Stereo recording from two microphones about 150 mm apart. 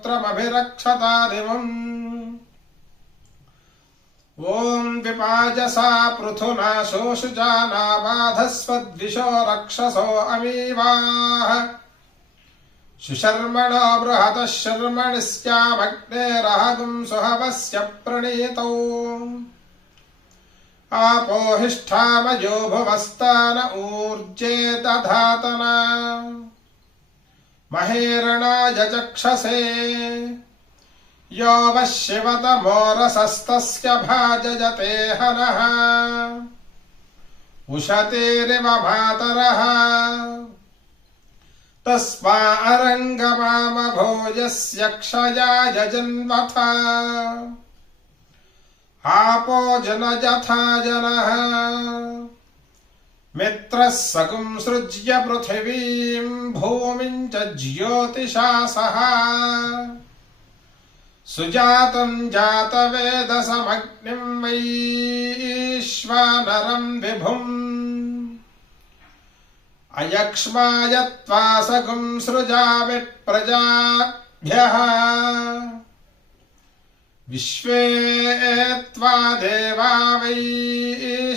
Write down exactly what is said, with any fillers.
त्रमभिरक्षतादिवम् ओम विपाजसा पृथुना शोषुजाना बाधस्वद्विषो रक्षसो अमीवाः सुशर्मणो बृहतः शर्मणिस्यामग्नेरहगुं सुहवस्य प्रणीतौ आपोहिष्ठामयो भुवस्तान ऊर्जे दधातना महेरणाय चक्षसे यो वः शिवतमो रसस्तस्य भाजयते हनः उशतेरिव मातरः तस्मा अरङ्गमामभोजस्य क्षयाय जन्मथा आपो जनयथा जनः मित्रः सकुं सृज्य पृथिवीं भूमिं च ज्योतिषा सह सुजातं जातवेदसमग्निं वैश्वानरं विभुम् अयक्ष्मायत्वा सकुं सृजामि प्रजाभ्यः विश्वे त्वा देवा वै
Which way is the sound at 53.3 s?
5° left (ahead or behind).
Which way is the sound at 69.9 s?
Centre (ahead or behind).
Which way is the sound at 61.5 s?
Centre (ahead or behind).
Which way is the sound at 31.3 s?
5° left (ahead or behind).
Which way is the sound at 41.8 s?
Centre (ahead or behind).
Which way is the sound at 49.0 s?
Centre (ahead or behind).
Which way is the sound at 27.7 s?
5° left (ahead or behind).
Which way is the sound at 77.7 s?
Centre (ahead or behind).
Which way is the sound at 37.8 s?
Centre (ahead or behind).